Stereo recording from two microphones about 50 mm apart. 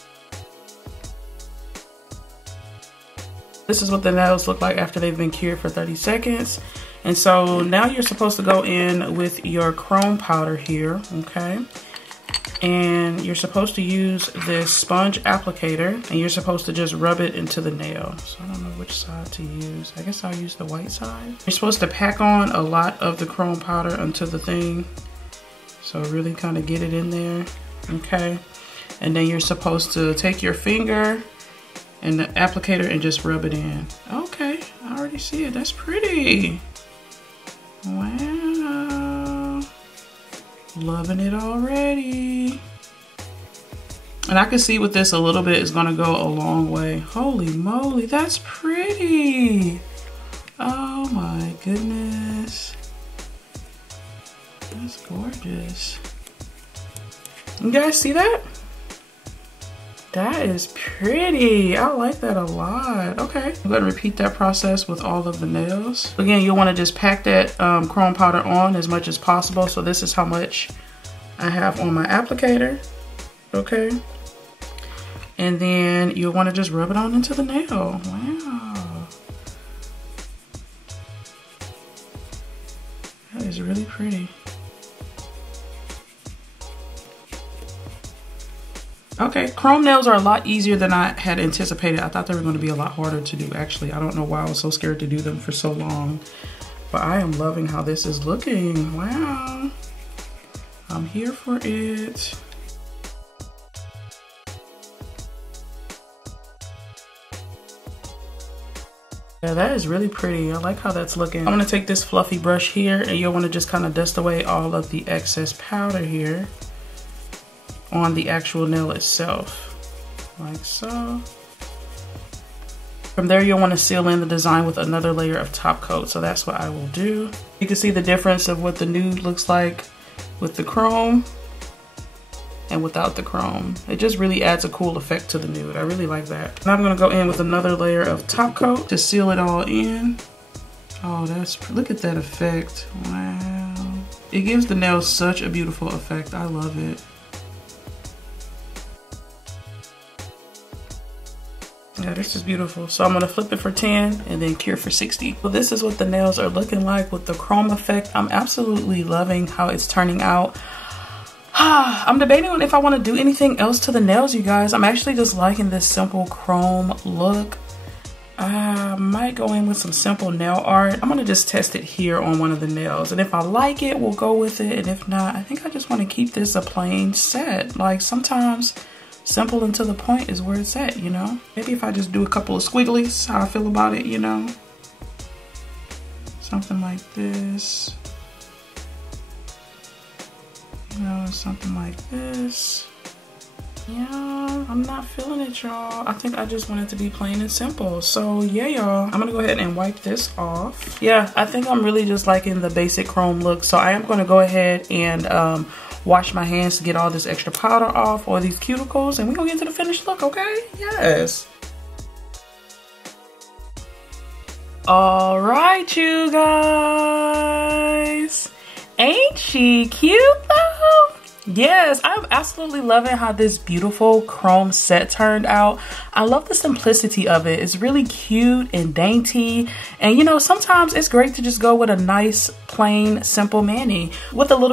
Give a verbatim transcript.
This is what the nails look like after they've been cured for thirty seconds. And so now you're supposed to go in with your chrome powder here, okay? And you're supposed to use this sponge applicator, and you're supposed to just rub it into the nail. So I don't know which side to use. I guess I'll use the white side. You're supposed to pack on a lot of the chrome powder onto the thing. So really kind of get it in there, okay? And then you're supposed to take your finger and the applicator and just rub it in. Okay, I already see it. That's pretty. Wow. Loving it already. And I can see with this a little bit is gonna go a long way. Holy moly, that's pretty. Oh my goodness. That's gorgeous. You guys see that? That is pretty. I like that a lot. Okay, I'm gonna repeat that process with all of the nails. Again, you'll wanna just pack that um, chrome powder on as much as possible. So this is how much I have on my applicator, okay? And then you'll wanna just rub it on into the nail. Wow. That is really pretty. Okay, chrome nails are a lot easier than I had anticipated. I thought they were going to be a lot harder to do, actually. I don't know why I was so scared to do them for so long. But I am loving how this is looking. Wow. I'm here for it. Yeah, that is really pretty. I like how that's looking. I'm going to take this fluffy brush here, and you'll want to just kind of dust away all of the excess powder here on the actual nail itself, like so. From there, you'll want to seal in the design with another layer of top coat, so that's what I will do. You can see the difference of what the nude looks like with the chrome and without the chrome. It just really adds a cool effect to the nude. I really like that. Now I'm gonna go in with another layer of top coat to seal it all in. Oh, that's, look at that effect. Wow. It gives the nails such a beautiful effect. I love it. Yeah, this is beautiful. So I'm gonna flip it for ten and then cure for sixty. So this is what the nails are looking like with the chrome effect. I'm absolutely loving how it's turning out. I'm debating on if I want to do anything else to the nails, you guys. I'm actually just liking this simple chrome look. I might go in with some simple nail art. I'm gonna just test it here on one of the nails, and if I like it, we'll go with it, and if not, I think I just want to keep this a plain set. Like, sometimes simple and to the point is where it's at, you know? Maybe if I just do a couple of squigglies, how I feel about it, you know? Something like this. You know, something like this. Yeah, I'm not feeling it, y'all. I think I just want it to be plain and simple. So yeah, y'all, I'm gonna go ahead and wipe this off. Yeah, I think I'm really just liking the basic chrome look. So I am gonna go ahead and um, wash my hands to get all this extra powder off or these cuticles, and we're gonna get to the finished look, okay? Yes. All right, you guys. Ain't she cute though? Yes, I'm absolutely loving how this beautiful chrome set turned out. I love the simplicity of it. It's really cute and dainty. And you know, sometimes it's great to just go with a nice, plain, simple mani with a little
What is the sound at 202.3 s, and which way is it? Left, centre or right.
Music, centre.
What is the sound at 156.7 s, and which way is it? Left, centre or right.
Speech, centre.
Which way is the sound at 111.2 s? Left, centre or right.
Centre.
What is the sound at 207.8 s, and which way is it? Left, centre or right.
Speech, left.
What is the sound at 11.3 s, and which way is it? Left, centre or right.
Music, centre.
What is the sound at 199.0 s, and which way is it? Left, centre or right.
Speech, centre.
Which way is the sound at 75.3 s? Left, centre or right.
Left.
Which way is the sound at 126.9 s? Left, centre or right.
Centre.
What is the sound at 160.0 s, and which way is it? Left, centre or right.
Speech, left.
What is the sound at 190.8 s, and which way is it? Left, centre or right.
Speech, centre.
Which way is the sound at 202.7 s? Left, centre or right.
Left.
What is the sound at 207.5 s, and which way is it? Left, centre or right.
Speech, centre.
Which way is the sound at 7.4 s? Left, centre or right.
Centre.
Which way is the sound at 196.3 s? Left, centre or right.
Left.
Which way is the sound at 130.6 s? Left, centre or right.
Centre.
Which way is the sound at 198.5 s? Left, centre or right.
Centre.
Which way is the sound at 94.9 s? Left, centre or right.
Centre.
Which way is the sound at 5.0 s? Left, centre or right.
Centre.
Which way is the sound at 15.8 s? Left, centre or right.
Centre.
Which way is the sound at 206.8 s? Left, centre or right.
Centre.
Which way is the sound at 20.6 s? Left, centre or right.
Centre.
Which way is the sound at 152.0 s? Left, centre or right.
Centre.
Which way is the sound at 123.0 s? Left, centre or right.
Centre.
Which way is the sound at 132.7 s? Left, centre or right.
Centre.